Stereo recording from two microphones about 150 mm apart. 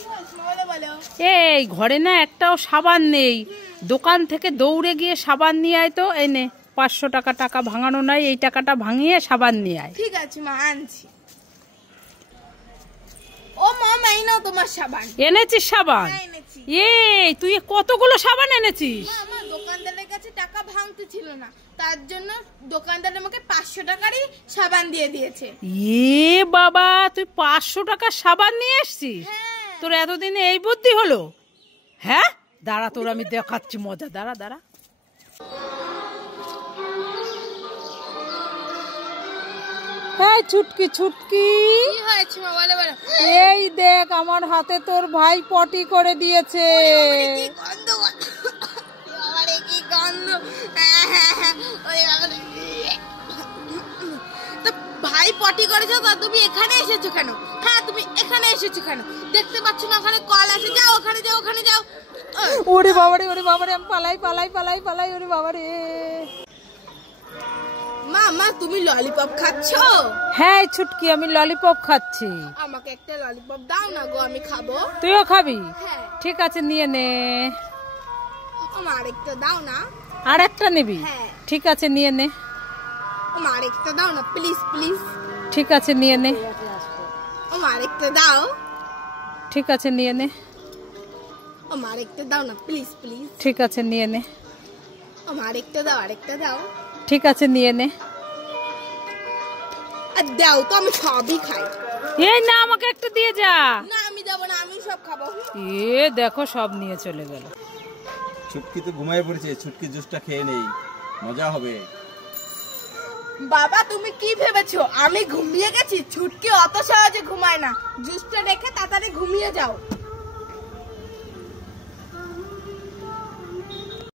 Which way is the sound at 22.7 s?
30° right (ahead or behind).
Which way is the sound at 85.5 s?
10° right (ahead or behind).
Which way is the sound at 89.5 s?
10° right (ahead or behind).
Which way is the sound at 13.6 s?
30° right (ahead or behind).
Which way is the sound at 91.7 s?
30° right (ahead or behind).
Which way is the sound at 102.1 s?
Centre (ahead or behind).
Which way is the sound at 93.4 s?
10° right (ahead or behind).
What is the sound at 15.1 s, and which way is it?
Speech, centre (ahead or behind).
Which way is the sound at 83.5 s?
25° right (ahead or behind).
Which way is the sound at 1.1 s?
Centre (ahead or behind).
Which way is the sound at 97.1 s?
10° right (ahead or behind).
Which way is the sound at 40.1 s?
25° right (ahead or behind).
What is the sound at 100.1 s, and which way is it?
Music, 30° right (ahead or behind).